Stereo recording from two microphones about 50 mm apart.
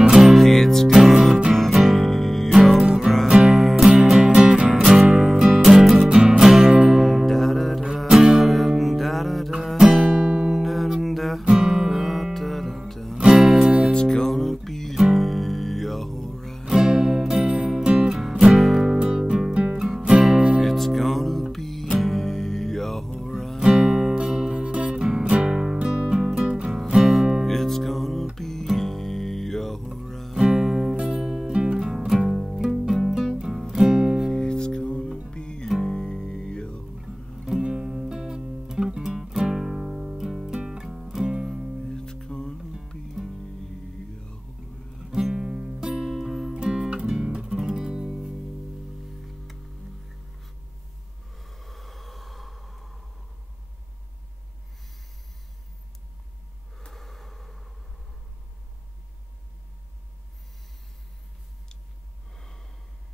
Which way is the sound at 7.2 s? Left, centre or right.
Centre.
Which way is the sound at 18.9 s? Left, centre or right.
Centre.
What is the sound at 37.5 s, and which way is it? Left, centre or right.
Music, centre.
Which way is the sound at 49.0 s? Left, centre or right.
Centre.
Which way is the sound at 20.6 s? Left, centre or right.
Centre.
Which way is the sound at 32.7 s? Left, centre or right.
Centre.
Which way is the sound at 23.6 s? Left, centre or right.
Centre.